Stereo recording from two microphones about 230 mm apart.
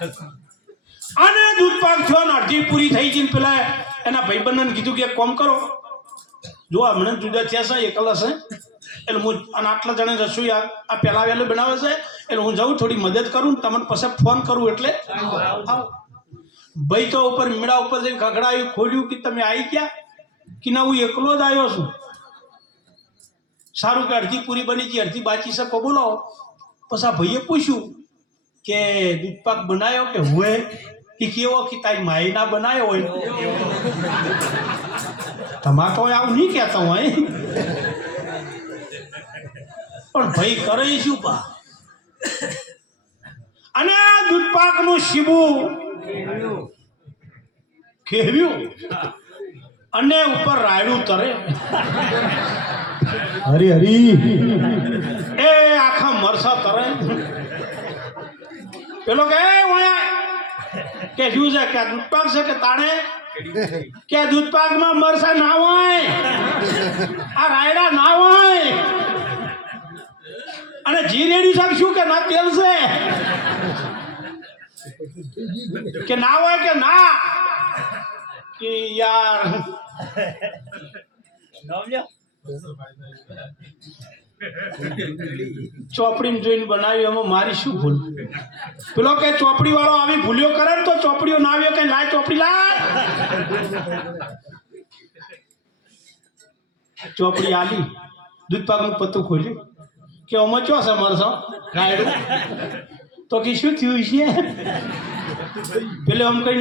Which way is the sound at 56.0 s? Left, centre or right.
Left.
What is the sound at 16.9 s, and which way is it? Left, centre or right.
A man's voice, left.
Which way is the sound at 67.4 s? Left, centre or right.
Left.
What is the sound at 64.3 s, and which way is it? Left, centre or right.
A man's voice, left.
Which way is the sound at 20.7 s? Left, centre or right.
Centre.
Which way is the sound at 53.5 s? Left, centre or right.
Left.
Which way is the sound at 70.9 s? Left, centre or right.
Centre.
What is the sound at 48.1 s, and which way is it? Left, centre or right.
A man's voice, centre.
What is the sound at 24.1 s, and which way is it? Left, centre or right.
Speech, centre.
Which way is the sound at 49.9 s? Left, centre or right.
Left.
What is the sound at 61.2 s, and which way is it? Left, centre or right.
A man's voice, left.